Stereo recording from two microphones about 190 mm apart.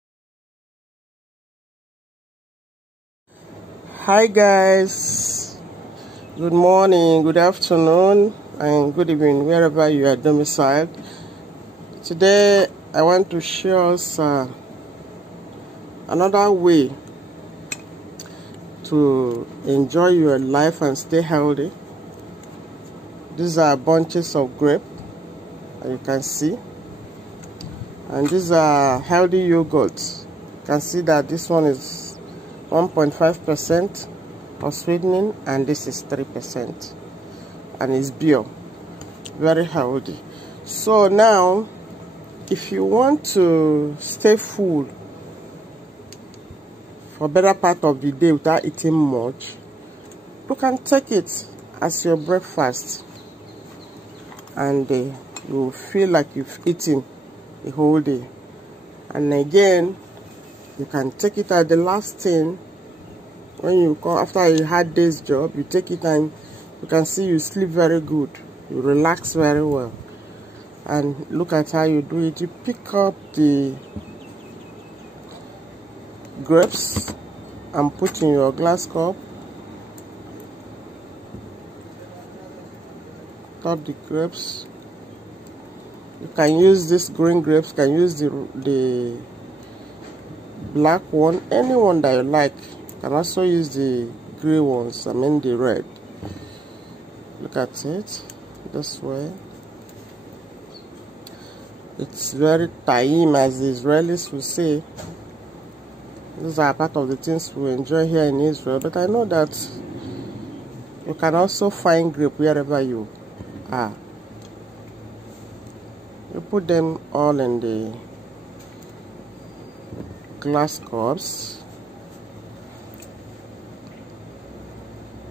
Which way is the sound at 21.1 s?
Centre (ahead or behind).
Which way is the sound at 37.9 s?
15° right (ahead or behind).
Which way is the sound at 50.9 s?
10° right (ahead or behind).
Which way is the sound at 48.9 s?
5° right (ahead or behind).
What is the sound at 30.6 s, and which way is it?
Speech, 15° right (ahead or behind).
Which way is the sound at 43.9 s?
10° left (ahead or behind).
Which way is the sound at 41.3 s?
15° right (ahead or behind).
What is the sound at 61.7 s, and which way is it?
Speech, 15° right (ahead or behind).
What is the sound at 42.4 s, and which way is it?
Speech, 20° right (ahead or behind).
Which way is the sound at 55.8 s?
10° left (ahead or behind).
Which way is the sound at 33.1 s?
10° left (ahead or behind).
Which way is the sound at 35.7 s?
Centre (ahead or behind).